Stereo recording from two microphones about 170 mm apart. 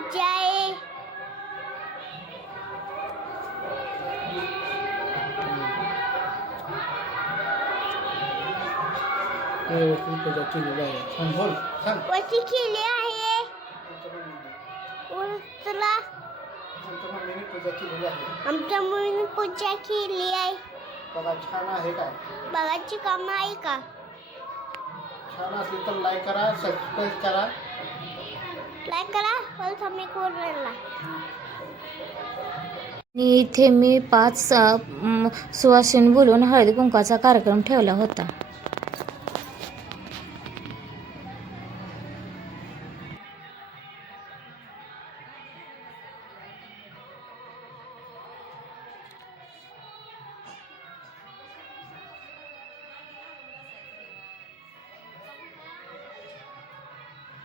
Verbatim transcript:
ใจव्यवस्थित त्याचा केलेला आहे. सांग बोल सांग कशी केली आहे. उचला आमच्या मम्मीने पूजा केलेली आहे. आमच्या मम्मीने पूजा केली आहे. बघा छान आहे का. बघाची काम आहे का. छान असली तर लाईक करा सबस्क्राईब करा. लाईक करा फल तुम्ही कोणाला. इथे मी पाच सुवासिनी बोलून हळदी कुंकाचा कार्यक्रम ठेवला होता.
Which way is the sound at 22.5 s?
Centre (ahead or behind).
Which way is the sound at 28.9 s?
Centre (ahead or behind).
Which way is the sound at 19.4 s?
Centre (ahead or behind).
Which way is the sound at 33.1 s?
20° right (ahead or behind).